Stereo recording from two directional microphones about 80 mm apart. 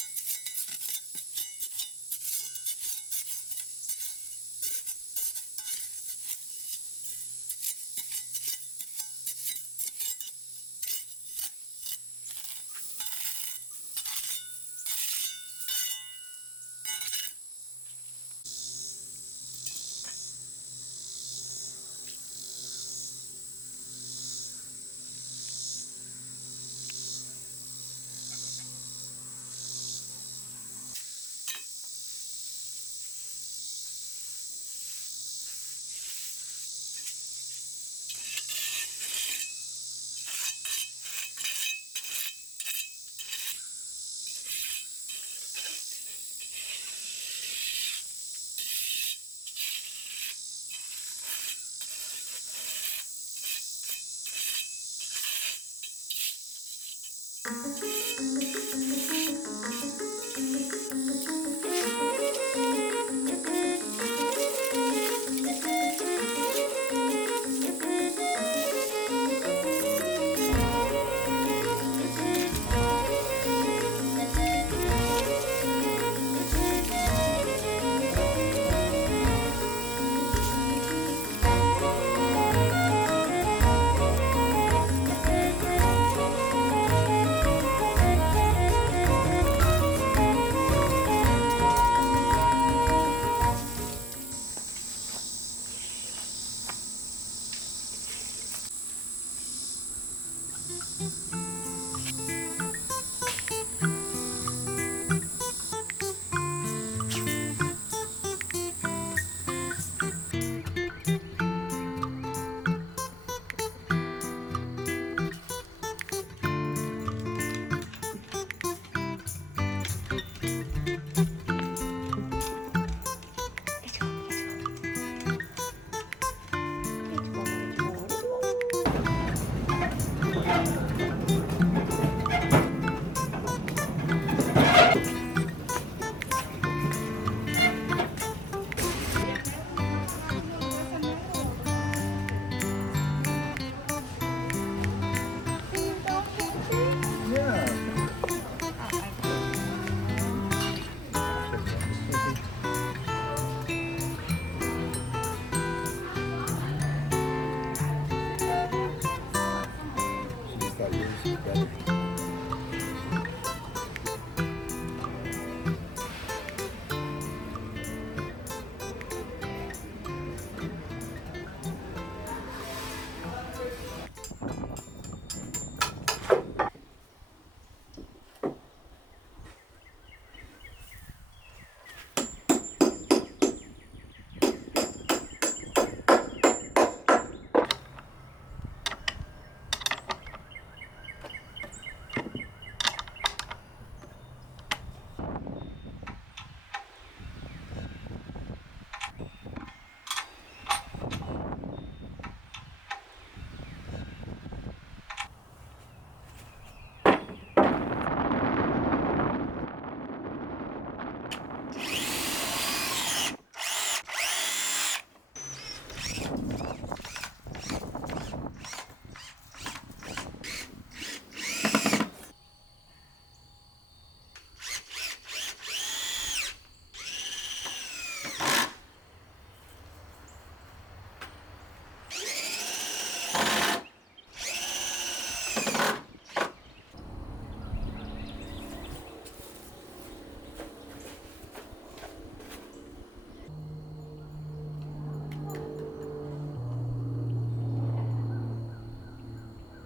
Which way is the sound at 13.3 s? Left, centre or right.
Right.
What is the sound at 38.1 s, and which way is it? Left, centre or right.
Coin, centre.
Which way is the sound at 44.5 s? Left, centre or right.
Right.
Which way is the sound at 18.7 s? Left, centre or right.
Left.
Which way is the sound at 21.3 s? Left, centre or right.
Left.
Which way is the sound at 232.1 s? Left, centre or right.
Centre.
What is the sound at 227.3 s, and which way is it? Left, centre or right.
Wood, centre.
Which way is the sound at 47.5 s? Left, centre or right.
Right.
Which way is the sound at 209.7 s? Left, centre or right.
Left.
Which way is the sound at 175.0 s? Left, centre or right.
Centre.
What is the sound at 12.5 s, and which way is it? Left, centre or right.
Stir, centre.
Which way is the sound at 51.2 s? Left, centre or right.
Centre.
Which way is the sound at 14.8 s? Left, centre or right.
Centre.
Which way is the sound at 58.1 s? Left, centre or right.
Centre.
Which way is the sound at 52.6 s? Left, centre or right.
Right.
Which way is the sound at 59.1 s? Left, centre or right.
Centre.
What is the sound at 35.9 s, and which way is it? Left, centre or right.
Snake, centre.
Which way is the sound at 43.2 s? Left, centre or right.
Centre.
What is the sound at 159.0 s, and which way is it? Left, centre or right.
Music, centre.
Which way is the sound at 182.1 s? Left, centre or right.
Centre.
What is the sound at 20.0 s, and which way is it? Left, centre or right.
Cricket, left.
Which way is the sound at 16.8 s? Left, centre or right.
Right.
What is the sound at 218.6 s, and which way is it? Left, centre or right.
Zipper, centre.